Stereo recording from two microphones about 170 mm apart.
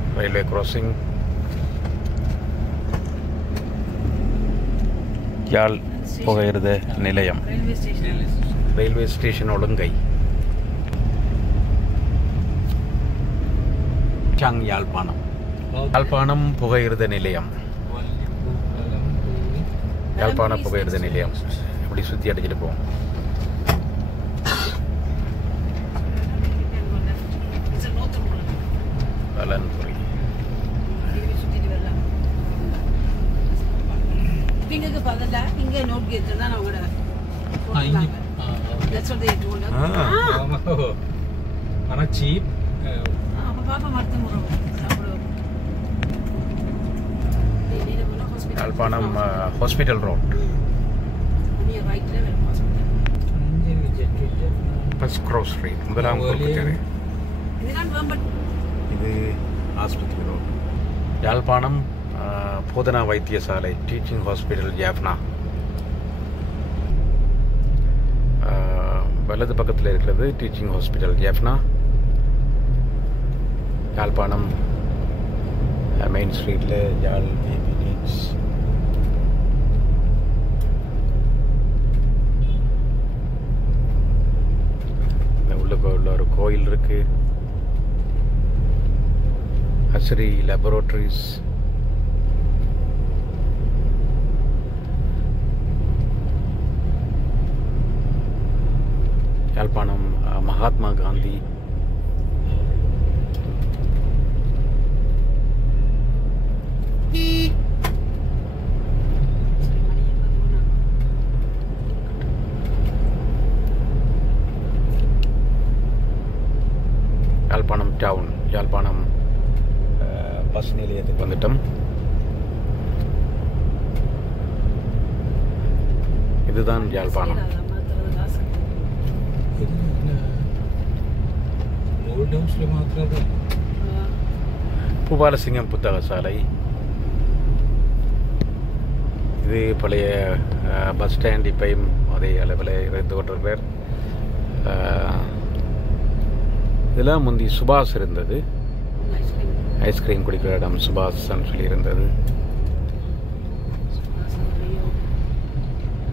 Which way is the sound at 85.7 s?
10° right (ahead or behind).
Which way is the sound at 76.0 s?
25° right (ahead or behind).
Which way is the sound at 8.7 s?
5° right (ahead or behind).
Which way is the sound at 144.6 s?
20° right (ahead or behind).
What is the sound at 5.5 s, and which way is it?
Speech, 15° right (ahead or behind).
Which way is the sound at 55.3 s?
Centre (ahead or behind).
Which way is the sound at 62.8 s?
15° left (ahead or behind).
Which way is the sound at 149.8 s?
30° right (ahead or behind).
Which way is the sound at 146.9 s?
25° right (ahead or behind).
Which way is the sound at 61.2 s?
15° left (ahead or behind).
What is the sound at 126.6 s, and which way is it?
Speech, 15° right (ahead or behind).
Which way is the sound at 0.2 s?
10° right (ahead or behind).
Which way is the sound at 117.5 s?
15° right (ahead or behind).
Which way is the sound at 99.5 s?
10° right (ahead or behind).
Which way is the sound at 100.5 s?
15° right (ahead or behind).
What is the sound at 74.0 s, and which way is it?
Speech, 20° right (ahead or behind).